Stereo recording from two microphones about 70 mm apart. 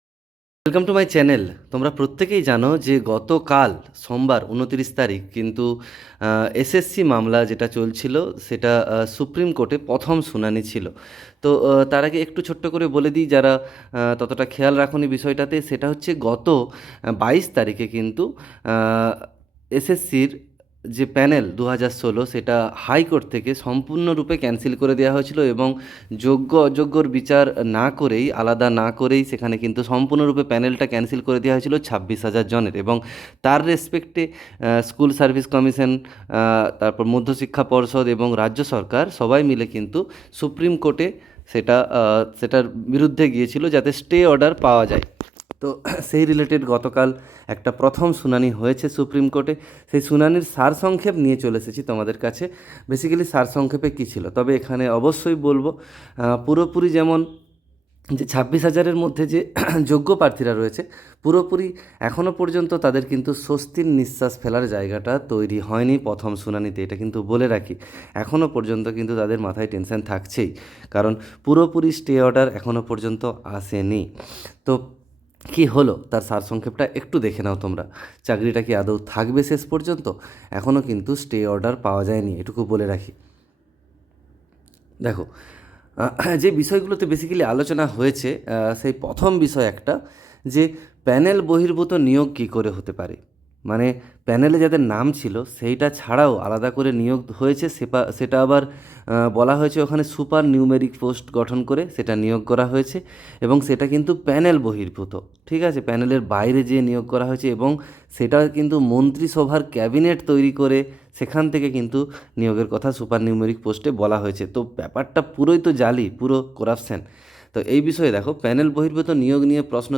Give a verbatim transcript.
Welcome to my channel. তোমরা প্রত্যেকেই জানো যে গতকাল সোমবার উনত্রিশ তারিখ কিন্তু এসএসসি মামলা যেটা চলছিল সেটা সুপ্রিম কোর্টে প্রথম শুনানি ছিল। তো তার আগে একটু ছোট্ট করে বলে দিই যারা ততটা খেয়াল রাখুনি বিষয়টাতে, সেটা হচ্ছে গত বাইশ তারিখে কিন্তু এসএসসির যে প্যানেল দু হাজার ষোলো সেটা হাইকোর্ট থেকে সম্পূর্ণরূপে ক্যান্সেল করে দেওয়া হয়েছিল এবং যোগ্য অযোগ্যর বিচার না করেই আলাদা না করেই সেখানে কিন্তু সম্পূর্ণরূপে প্যানেলটা ক্যান্সেল করে দেওয়া হয়েছিল ছাব্বিশ হাজার জনের। এবং তার রেসপেক্টে স্কুল সার্ভিস কমিশন, তারপর মধ্যশিক্ষা পর্ষদ এবং রাজ্য সরকার সবাই মিলে কিন্তু সুপ্রিম কোর্টে সেটা সেটার বিরুদ্ধে গিয়েছিল যাতে স্টে অর্ডার পাওয়া যায়। তো সেই রিলেটেড গতকাল একটা প্রথম শুনানি হয়েছে সুপ্রিম কোর্টে। সেই শুনানির সারসংক্ষেপ নিয়ে চলে এসেছি তোমাদের কাছে। বেসিক্যালি সারসংক্ষেপে কী ছিল, তবে এখানে অবশ্যই বলবো পুরোপুরি যেমন যে ছাব্বিশ হাজারের মধ্যে যে যোগ্য প্রার্থীরা রয়েছে পুরোপুরি এখনও পর্যন্ত তাদের কিন্তু স্বস্তির নিঃশ্বাস ফেলার জায়গাটা তৈরি হয়নি প্রথম শুনানিতে, এটা কিন্তু বলে রাখি। এখনও পর্যন্ত কিন্তু তাদের মাথায় টেনশন থাকছেই, কারণ পুরোপুরি স্টে অর্ডার এখনও পর্যন্ত আসেনি। তো কি হলো তার সারসংক্ষেপটা একটু দেখে নাও তোমরা। চাকরিটা কি আদৌ থাকবে শেষ পর্যন্ত? এখনও কিন্তু স্টে অর্ডার পাওয়া যায়নি, এটুকু বলে রাখি। দেখো, যে বিষয়গুলোতে বেসিক্যালি আলোচনা হয়েছে সেই প্রথম বিষয় একটা, যে প্যানেল বহির্ভূত নিয়োগ কী করে হতে পারে। মানে প্যানেলে যাদের নাম ছিল সেইটা ছাড়াও আলাদা করে নিয়োগ হয়েছে, সেটা আবার বলা হয়েছে ওখানে সুপার নিউমেরিক পোস্ট গঠন করে সেটা নিয়োগ করা হয়েছে এবং সেটা কিন্তু প্যানেল বহির্ভূত, ঠিক আছে, প্যানেলের বাইরে যেয়ে নিয়োগ করা হয়েছে এবং সেটা কিন্তু মন্ত্রিসভার ক্যাবিনেট তৈরি করে সেখান থেকে কিন্তু নিয়োগের কথা সুপার নিউমেরিক পোস্টে বলা হয়েছে। তো ব্যাপারটা পুরোই তো জালি, পুরো করাপশান। তো এই বিষয়ে দেখো, প্যানেল বহির্ভূত নিয়োগ নিয়ে প্রশ্ন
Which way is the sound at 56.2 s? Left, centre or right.
Centre.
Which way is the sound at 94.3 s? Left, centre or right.
Right.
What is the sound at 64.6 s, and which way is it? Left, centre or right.
Speech, centre.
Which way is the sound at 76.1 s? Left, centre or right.
Right.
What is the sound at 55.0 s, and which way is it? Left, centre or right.
A man's voice, left.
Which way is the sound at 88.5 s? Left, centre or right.
Centre.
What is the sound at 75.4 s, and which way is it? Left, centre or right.
Speech, centre.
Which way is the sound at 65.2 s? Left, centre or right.
Right.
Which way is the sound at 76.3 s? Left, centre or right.
Centre.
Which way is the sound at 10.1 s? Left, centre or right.
Centre.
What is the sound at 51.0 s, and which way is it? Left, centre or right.
Speech, right.